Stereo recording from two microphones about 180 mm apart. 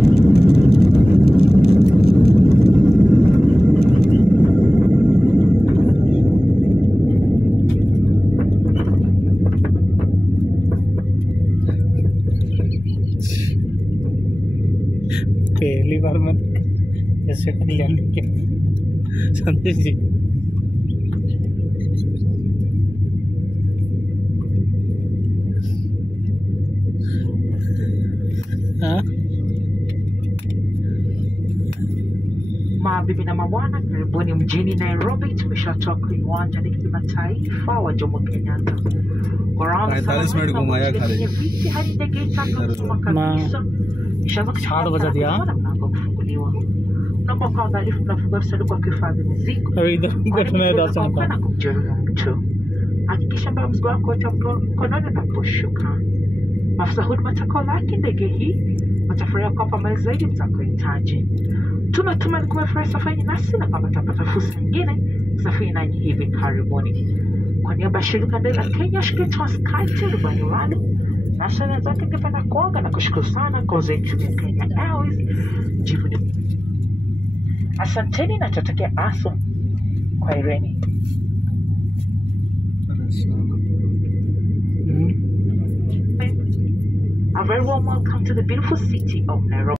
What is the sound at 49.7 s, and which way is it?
Speech, 50° left (ahead or behind).